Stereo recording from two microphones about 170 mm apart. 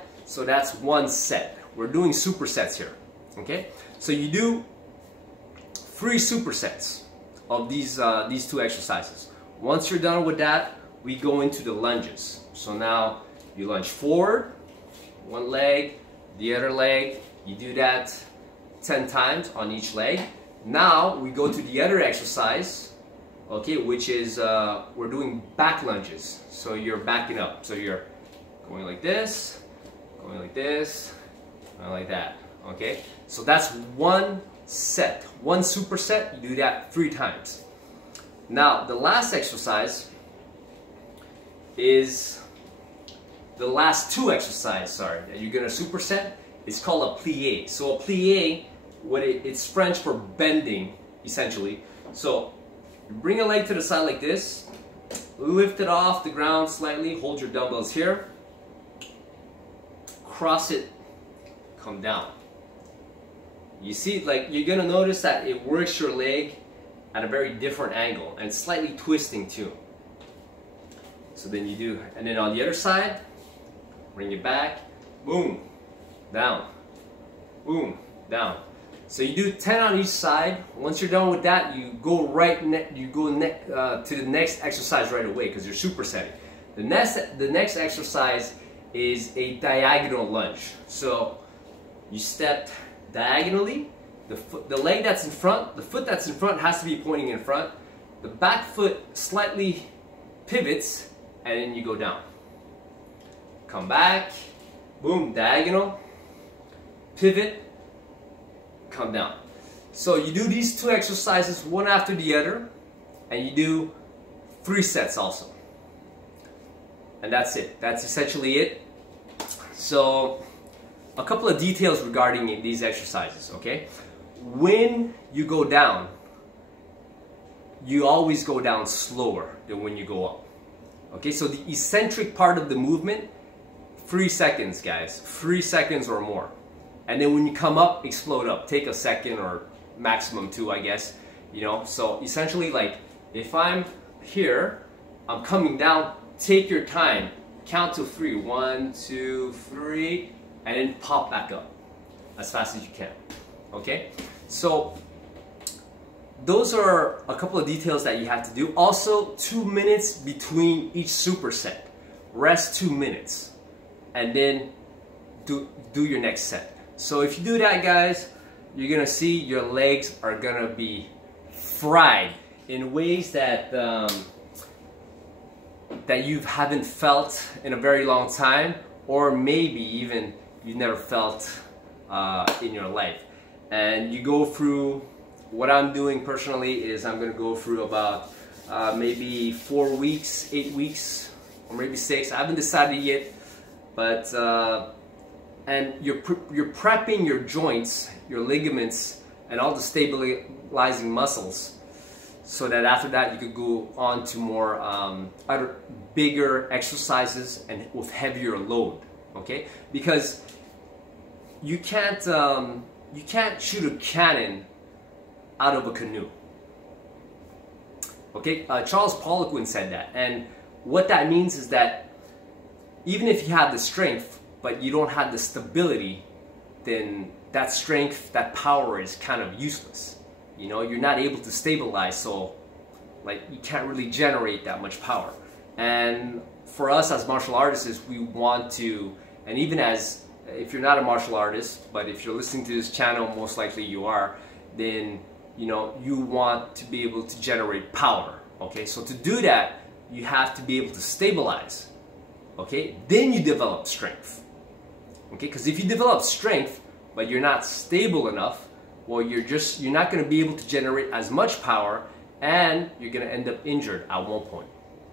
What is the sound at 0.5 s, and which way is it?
Speech, 15° right (ahead or behind).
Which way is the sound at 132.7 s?
15° right (ahead or behind).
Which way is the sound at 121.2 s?
15° right (ahead or behind).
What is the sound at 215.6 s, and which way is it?
Speech, 15° right (ahead or behind).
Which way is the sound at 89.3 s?
15° right (ahead or behind).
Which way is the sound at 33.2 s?
15° right (ahead or behind).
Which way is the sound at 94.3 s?
10° right (ahead or behind).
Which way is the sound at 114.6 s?
15° right (ahead or behind).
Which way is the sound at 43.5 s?
15° right (ahead or behind).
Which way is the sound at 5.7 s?
15° right (ahead or behind).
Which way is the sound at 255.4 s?
15° right (ahead or behind).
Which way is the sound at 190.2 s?
15° right (ahead or behind).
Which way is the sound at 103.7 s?
15° right (ahead or behind).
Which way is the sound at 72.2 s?
10° right (ahead or behind).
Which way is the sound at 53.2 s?
10° right (ahead or behind).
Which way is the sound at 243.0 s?
10° right (ahead or behind).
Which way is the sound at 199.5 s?
15° right (ahead or behind).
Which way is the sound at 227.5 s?
10° right (ahead or behind).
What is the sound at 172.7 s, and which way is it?
Speech, 5° right (ahead or behind).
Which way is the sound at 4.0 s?
15° right (ahead or behind).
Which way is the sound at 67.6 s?
10° right (ahead or behind).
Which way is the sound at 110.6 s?
15° right (ahead or behind).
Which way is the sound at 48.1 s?
15° right (ahead or behind).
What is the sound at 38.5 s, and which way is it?
Speech, 10° right (ahead or behind).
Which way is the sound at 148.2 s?
5° right (ahead or behind).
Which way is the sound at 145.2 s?
10° right (ahead or behind).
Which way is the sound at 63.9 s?
10° right (ahead or behind).